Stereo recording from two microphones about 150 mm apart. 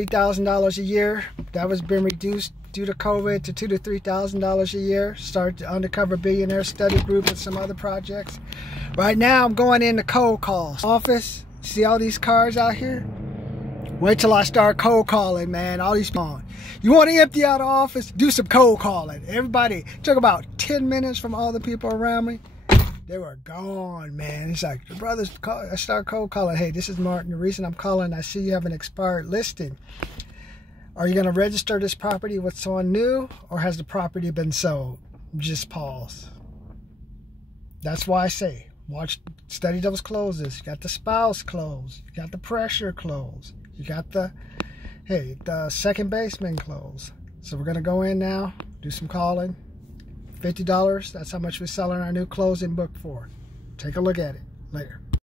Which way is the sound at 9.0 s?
Centre (ahead or behind).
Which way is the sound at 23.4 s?
5° left (ahead or behind).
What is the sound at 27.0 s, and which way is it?
Speech, 25° left (ahead or behind).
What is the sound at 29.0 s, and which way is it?
Speech, 30° left (ahead or behind).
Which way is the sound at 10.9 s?
15° left (ahead or behind).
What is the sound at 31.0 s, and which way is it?
Speech, 5° left (ahead or behind).